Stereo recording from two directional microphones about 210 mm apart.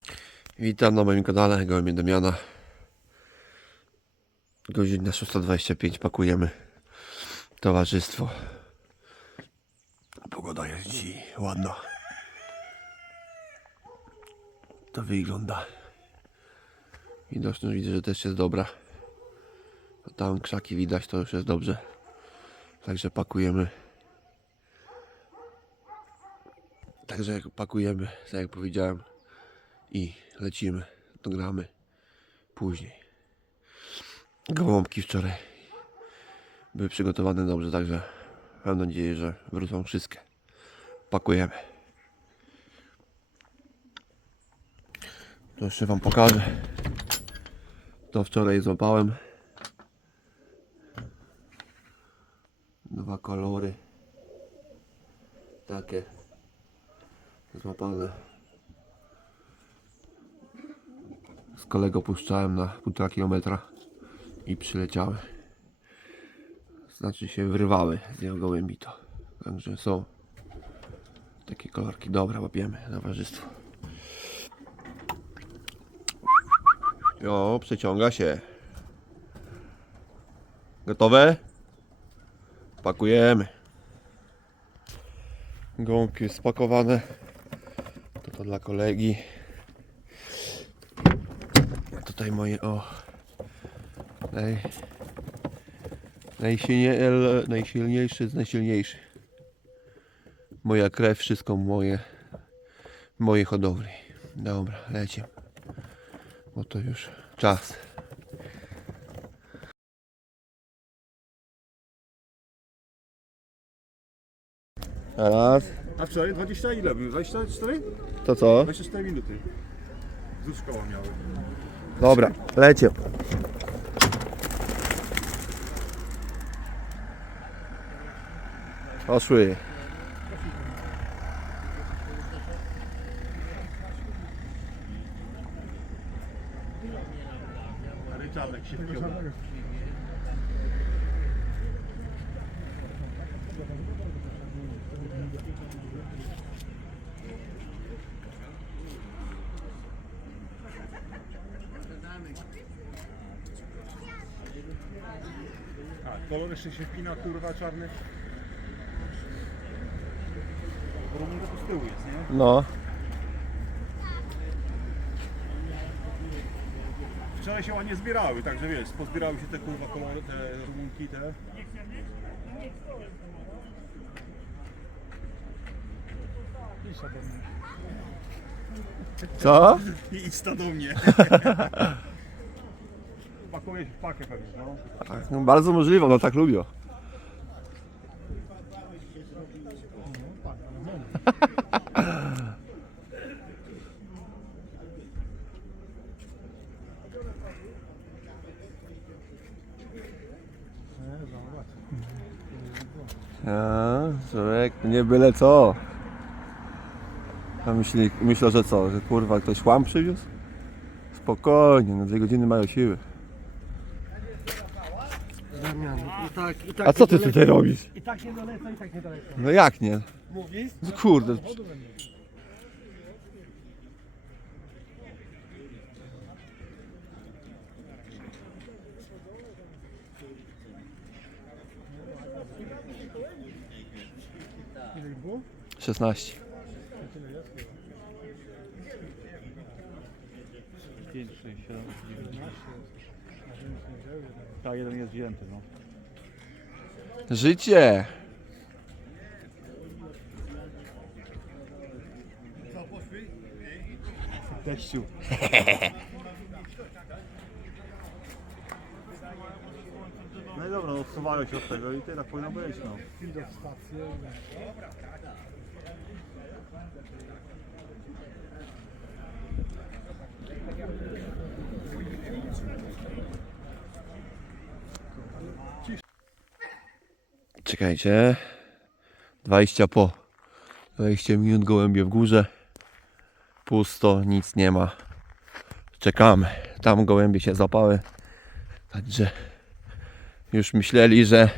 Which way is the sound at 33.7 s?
5° right (ahead or behind).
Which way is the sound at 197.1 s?
50° left (ahead or behind).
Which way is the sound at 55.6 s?
10° right (ahead or behind).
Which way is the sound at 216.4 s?
5° right (ahead or behind).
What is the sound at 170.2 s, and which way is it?
Speech, 65° right (ahead or behind).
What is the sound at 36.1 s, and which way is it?
Speech, 5° right (ahead or behind).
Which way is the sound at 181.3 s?
10° right (ahead or behind).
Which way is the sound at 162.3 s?
20° right (ahead or behind).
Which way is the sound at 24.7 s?
15° right (ahead or behind).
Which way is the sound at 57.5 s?
10° right (ahead or behind).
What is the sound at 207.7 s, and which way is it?
Speech, 10° right (ahead or behind).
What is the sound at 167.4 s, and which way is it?
Speech, 70° right (ahead or behind).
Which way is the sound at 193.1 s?
55° left (ahead or behind).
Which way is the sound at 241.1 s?
40° right (ahead or behind).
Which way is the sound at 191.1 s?
5° right (ahead or behind).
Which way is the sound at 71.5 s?
5° right (ahead or behind).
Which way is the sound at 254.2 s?
30° right (ahead or behind).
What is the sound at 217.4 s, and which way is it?
Speech, 10° right (ahead or behind).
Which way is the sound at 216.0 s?
15° left (ahead or behind).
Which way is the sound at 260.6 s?
25° right (ahead or behind).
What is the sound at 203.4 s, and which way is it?
Speech, 15° right (ahead or behind).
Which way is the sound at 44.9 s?
Centre (ahead or behind).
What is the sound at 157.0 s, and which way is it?
Speech, 65° right (ahead or behind).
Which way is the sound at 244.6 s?
35° right (ahead or behind).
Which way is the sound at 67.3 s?
5° right (ahead or behind).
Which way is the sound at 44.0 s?
5° right (ahead or behind).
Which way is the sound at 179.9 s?
90° right.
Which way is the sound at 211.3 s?
10° right (ahead or behind).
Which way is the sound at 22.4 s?
Centre (ahead or behind).